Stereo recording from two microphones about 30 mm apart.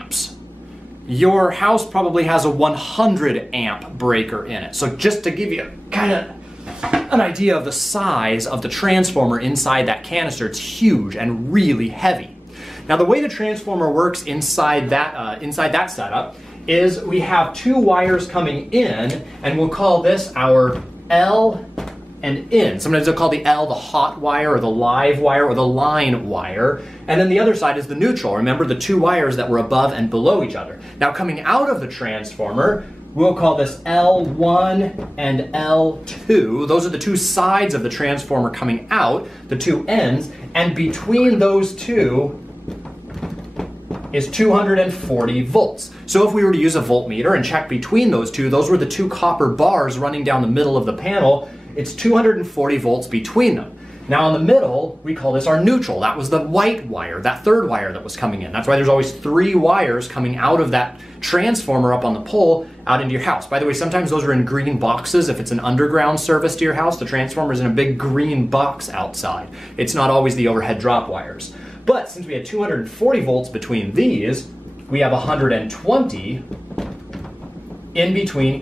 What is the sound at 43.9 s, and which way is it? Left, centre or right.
Speech, centre.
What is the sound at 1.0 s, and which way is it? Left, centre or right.
Speech, centre.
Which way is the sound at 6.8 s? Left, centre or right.
Centre.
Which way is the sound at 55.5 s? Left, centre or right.
Centre.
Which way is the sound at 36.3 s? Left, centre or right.
Centre.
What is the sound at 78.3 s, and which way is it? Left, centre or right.
Speech, centre.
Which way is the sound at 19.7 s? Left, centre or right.
Centre.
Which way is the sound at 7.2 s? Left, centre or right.
Right.